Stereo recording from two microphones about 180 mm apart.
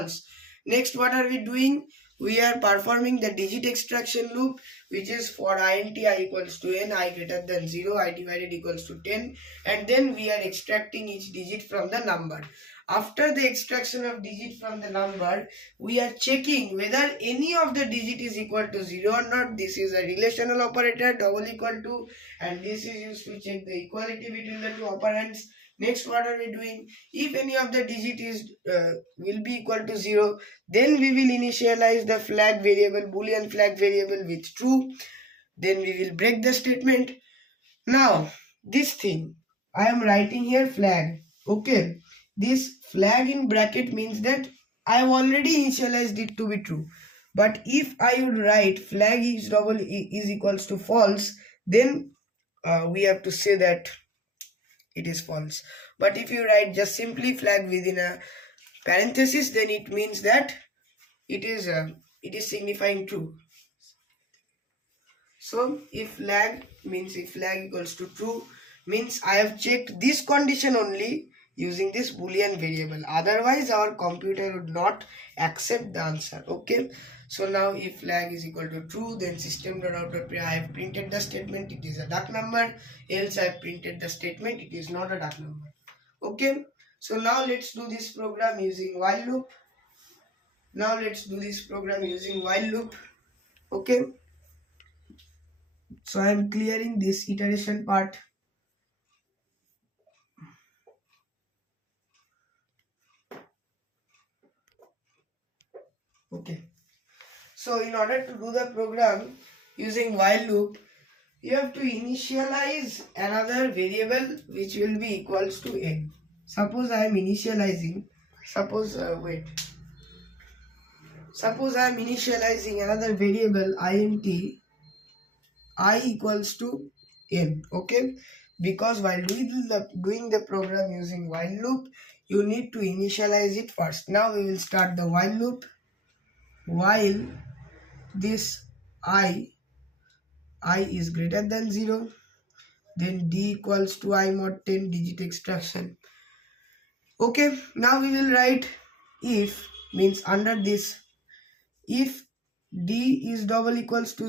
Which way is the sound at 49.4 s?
30° left (ahead or behind).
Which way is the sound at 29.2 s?
70° right (ahead or behind).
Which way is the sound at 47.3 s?
15° left (ahead or behind).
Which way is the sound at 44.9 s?
30° left (ahead or behind).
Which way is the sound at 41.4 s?
20° left (ahead or behind).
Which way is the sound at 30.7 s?
50° right (ahead or behind).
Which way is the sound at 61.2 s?
65° left (ahead or behind).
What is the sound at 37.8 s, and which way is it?
Speech, 80° right.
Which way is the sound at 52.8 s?
55° left (ahead or behind).